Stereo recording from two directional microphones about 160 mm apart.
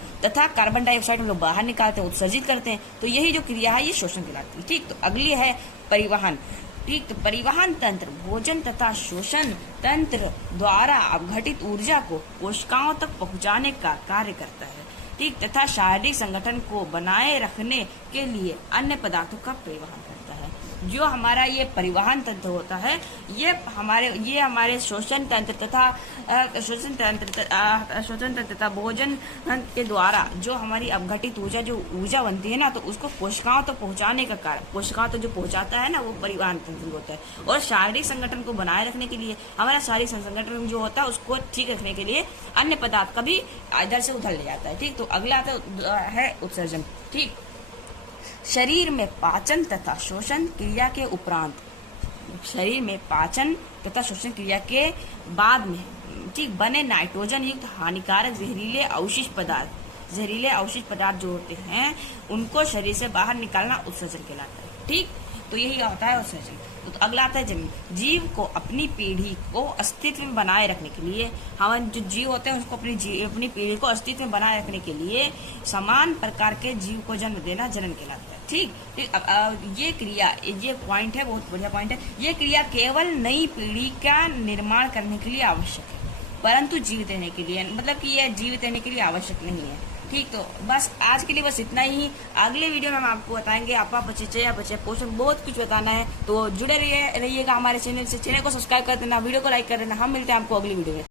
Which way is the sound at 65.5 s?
65° left (ahead or behind).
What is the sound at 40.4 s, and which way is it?
A woman's voice, 40° left (ahead or behind).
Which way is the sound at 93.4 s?
50° left (ahead or behind).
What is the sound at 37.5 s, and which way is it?
A woman's voice, 35° left (ahead or behind).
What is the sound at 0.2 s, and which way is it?
A woman's voice, 50° left (ahead or behind).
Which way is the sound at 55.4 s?
35° left (ahead or behind).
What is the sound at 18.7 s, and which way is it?
A woman's voice, 40° left (ahead or behind).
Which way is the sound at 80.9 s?
50° left (ahead or behind).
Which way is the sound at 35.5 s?
40° left (ahead or behind).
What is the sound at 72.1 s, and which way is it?
A woman's voice, 60° left (ahead or behind).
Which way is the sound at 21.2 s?
60° left (ahead or behind).